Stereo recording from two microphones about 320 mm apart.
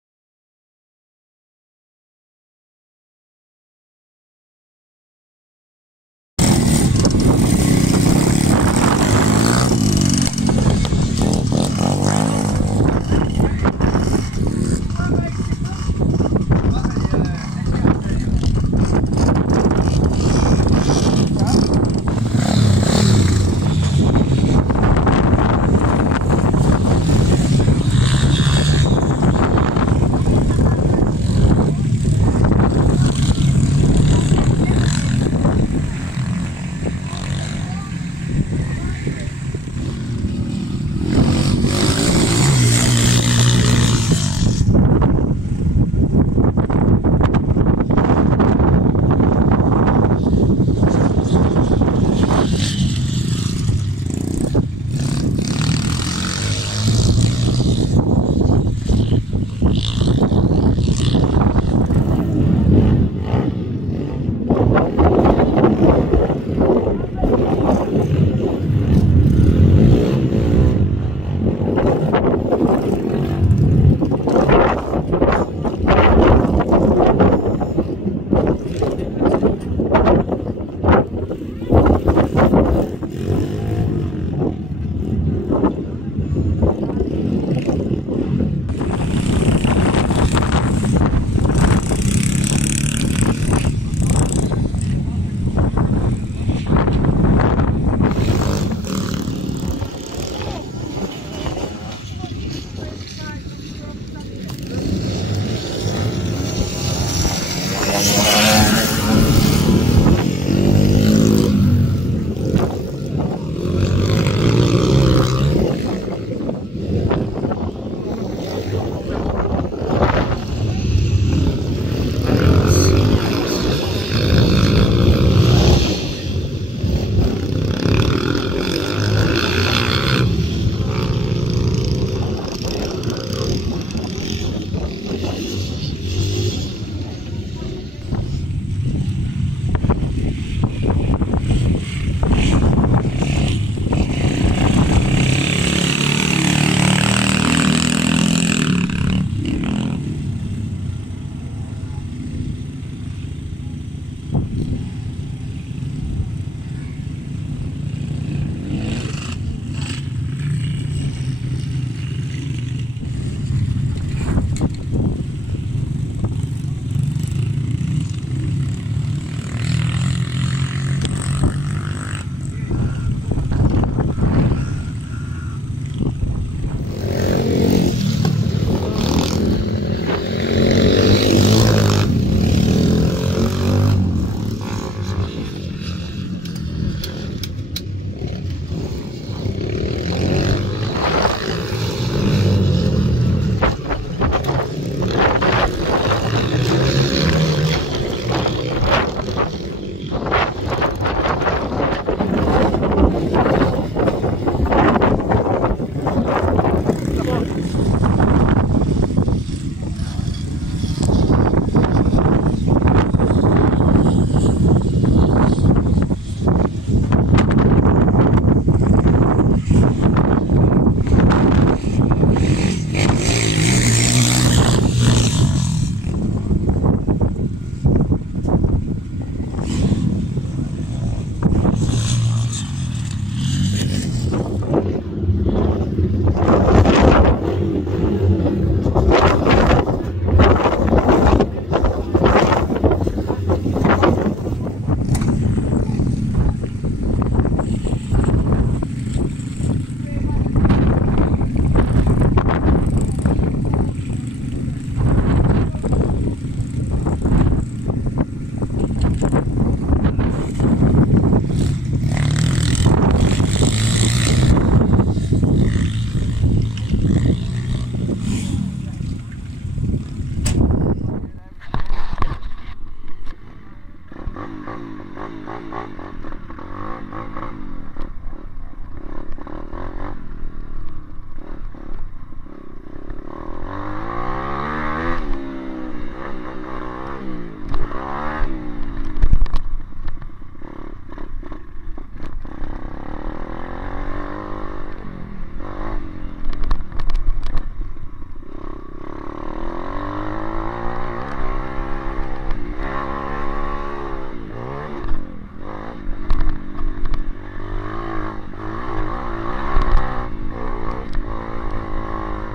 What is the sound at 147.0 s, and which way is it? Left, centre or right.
Vehicle, centre.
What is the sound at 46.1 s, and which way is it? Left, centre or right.
Wind noise, right.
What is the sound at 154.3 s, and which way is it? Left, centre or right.
Vehicle, left.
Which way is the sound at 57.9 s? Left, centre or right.
Right.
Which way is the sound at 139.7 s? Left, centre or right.
Left.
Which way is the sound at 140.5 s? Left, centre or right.
Left.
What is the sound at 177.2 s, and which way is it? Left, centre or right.
Vehicle, left.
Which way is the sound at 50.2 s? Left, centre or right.
Right.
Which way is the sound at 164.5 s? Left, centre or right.
Left.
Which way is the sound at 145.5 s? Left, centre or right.
Centre.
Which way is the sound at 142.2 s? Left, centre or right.
Left.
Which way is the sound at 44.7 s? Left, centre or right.
Right.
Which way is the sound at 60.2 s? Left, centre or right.
Right.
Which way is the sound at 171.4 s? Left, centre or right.
Left.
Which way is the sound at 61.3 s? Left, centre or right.
Right.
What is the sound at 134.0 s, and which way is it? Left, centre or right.
Vehicle, right.